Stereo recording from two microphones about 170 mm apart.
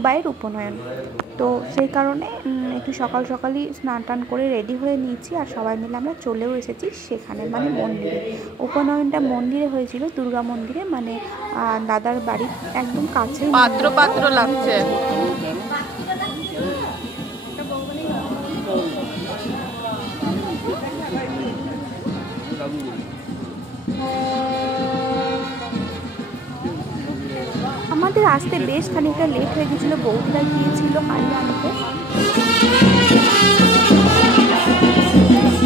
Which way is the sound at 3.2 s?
15° right (ahead or behind).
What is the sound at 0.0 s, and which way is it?
A woman's voice, 15° right (ahead or behind).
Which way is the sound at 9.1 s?
10° right (ahead or behind).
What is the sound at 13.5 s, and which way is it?
A woman's voice, 5° right (ahead or behind).